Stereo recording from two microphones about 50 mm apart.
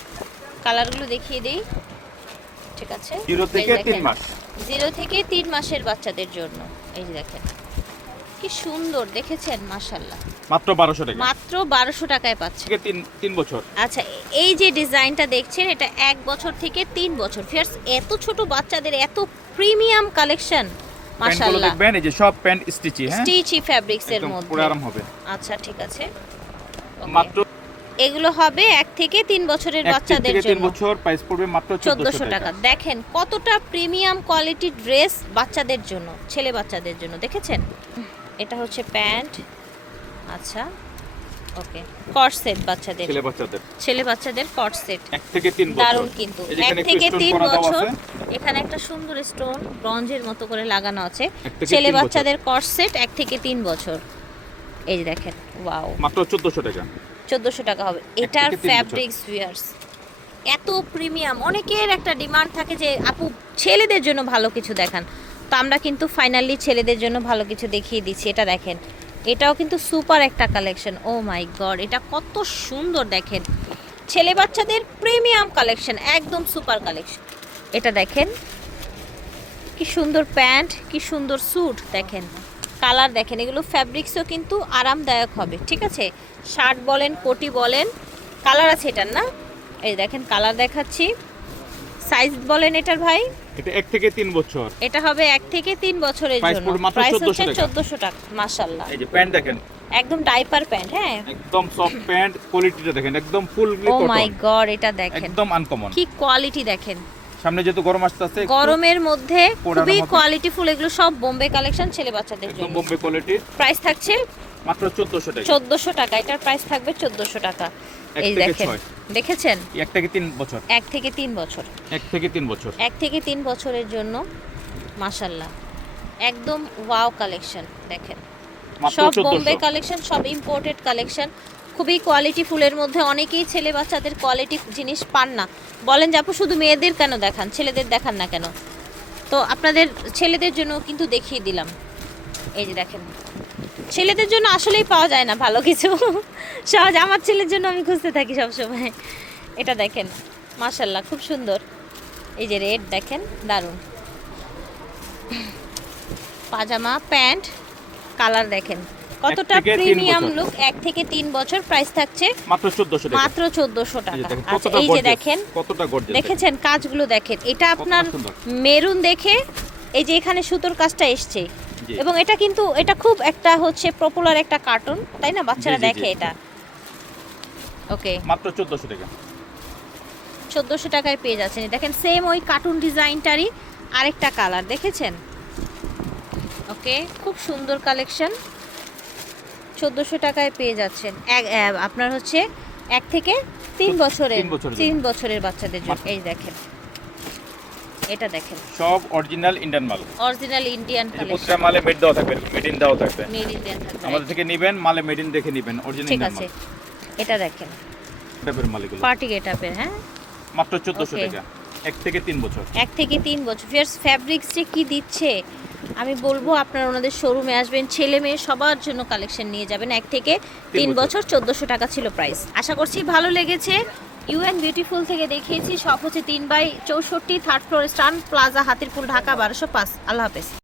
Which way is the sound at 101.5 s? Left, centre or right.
Left.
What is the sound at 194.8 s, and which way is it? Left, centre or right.
Speech, left.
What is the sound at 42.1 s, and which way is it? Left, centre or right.
A woman's voice, centre.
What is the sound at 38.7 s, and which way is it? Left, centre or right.
Speech, centre.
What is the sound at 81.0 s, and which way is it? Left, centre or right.
A woman's voice, centre.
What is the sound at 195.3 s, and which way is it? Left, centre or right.
Speech, centre.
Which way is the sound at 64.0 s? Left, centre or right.
Left.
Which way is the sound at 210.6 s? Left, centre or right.
Centre.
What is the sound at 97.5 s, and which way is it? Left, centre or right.
Speech, left.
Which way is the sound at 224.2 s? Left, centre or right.
Left.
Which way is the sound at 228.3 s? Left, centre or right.
Centre.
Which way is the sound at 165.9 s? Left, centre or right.
Centre.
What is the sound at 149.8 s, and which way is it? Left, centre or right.
Speech, centre.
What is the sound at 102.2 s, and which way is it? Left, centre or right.
Speech, centre.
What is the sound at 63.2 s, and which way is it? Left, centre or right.
A woman's voice, centre.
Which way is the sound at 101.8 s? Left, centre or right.
Centre.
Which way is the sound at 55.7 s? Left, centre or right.
Centre.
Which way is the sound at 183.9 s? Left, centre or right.
Centre.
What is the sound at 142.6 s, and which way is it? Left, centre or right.
Speech, left.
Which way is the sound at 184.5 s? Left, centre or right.
Centre.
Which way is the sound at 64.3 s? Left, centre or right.
Centre.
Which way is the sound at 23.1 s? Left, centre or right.
Centre.